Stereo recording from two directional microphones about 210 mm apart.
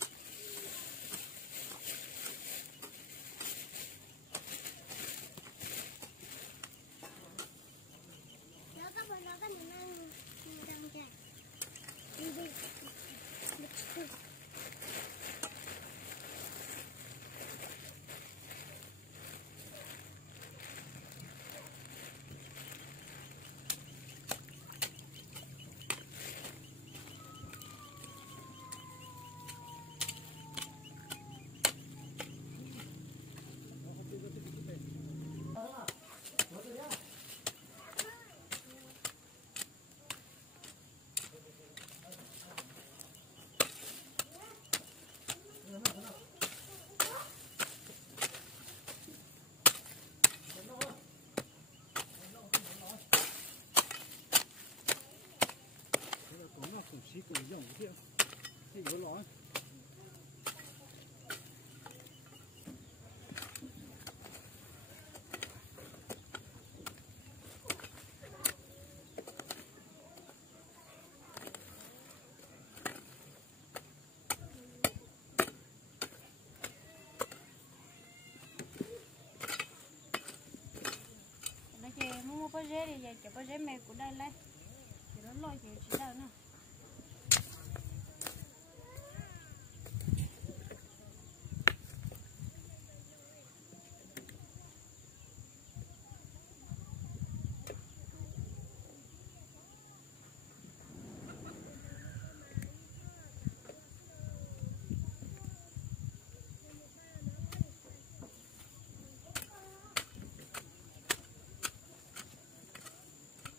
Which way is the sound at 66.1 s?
10° left (ahead or behind).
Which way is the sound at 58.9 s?
45° left (ahead or behind).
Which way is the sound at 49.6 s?
5° left (ahead or behind).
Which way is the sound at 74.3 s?
10° left (ahead or behind).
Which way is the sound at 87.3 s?
15° left (ahead or behind).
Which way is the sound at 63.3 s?
15° left (ahead or behind).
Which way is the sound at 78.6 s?
45° left (ahead or behind).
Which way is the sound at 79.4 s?
Centre (ahead or behind).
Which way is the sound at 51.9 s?
5° left (ahead or behind).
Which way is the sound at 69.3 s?
10° left (ahead or behind).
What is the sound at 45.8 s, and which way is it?
Chop, centre (ahead or behind).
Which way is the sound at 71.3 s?
10° left (ahead or behind).